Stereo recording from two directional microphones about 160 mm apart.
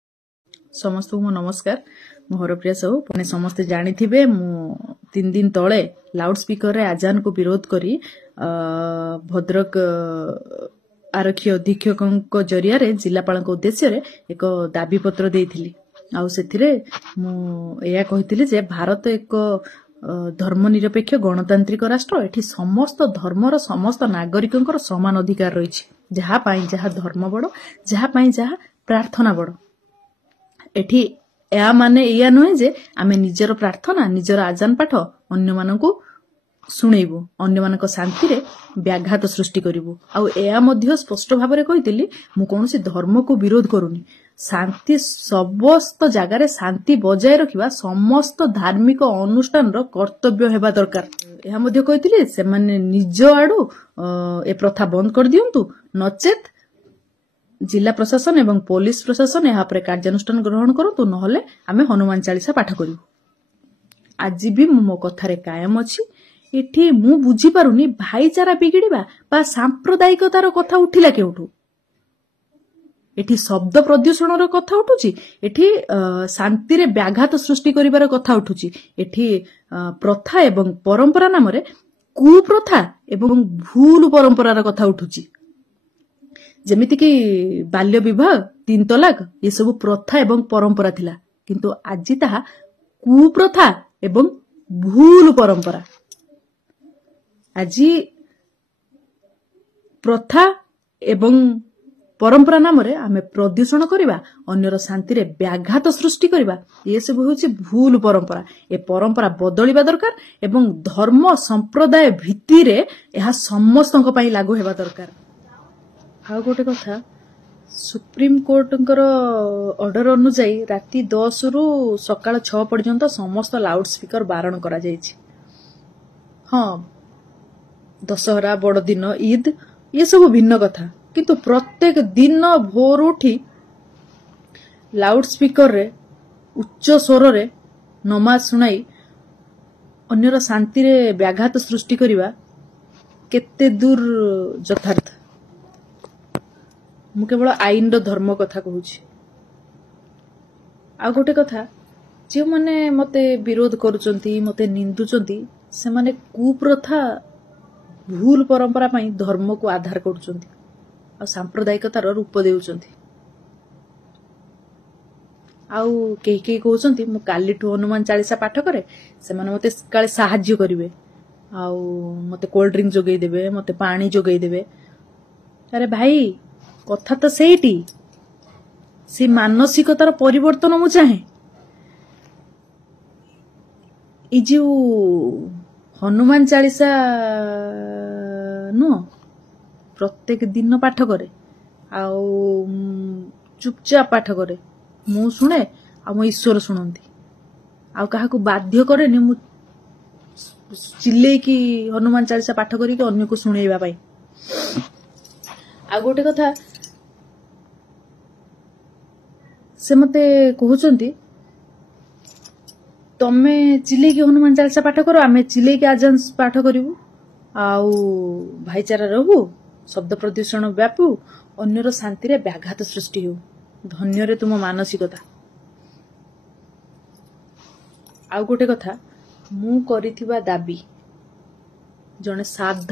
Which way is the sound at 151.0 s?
10° right (ahead or behind).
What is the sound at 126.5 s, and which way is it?
A woman's voice, 15° right (ahead or behind).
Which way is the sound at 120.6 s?
5° right (ahead or behind).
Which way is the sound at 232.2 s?
15° right (ahead or behind).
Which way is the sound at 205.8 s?
Centre (ahead or behind).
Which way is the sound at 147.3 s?
10° right (ahead or behind).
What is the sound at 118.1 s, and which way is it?
A woman's voice, 10° right (ahead or behind).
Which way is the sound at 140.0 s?
15° right (ahead or behind).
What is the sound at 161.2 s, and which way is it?
Speech, 15° right (ahead or behind).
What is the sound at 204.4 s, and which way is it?
Sneeze, 20° right (ahead or behind).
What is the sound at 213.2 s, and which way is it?
Speech, 10° right (ahead or behind).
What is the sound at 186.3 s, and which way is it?
Speech, 15° right (ahead or behind).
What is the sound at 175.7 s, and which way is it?
Speech, 10° right (ahead or behind).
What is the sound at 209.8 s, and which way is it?
Speech, 15° right (ahead or behind).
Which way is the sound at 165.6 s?
10° right (ahead or behind).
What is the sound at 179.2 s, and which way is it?
Speech, 15° right (ahead or behind).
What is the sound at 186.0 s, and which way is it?
Speech, 15° right (ahead or behind).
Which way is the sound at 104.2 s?
15° right (ahead or behind).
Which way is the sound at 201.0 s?
15° right (ahead or behind).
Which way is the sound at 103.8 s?
5° right (ahead or behind).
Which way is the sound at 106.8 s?
15° right (ahead or behind).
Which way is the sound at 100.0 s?
5° right (ahead or behind).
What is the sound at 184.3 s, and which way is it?
Speech, 10° right (ahead or behind).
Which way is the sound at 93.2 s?
15° right (ahead or behind).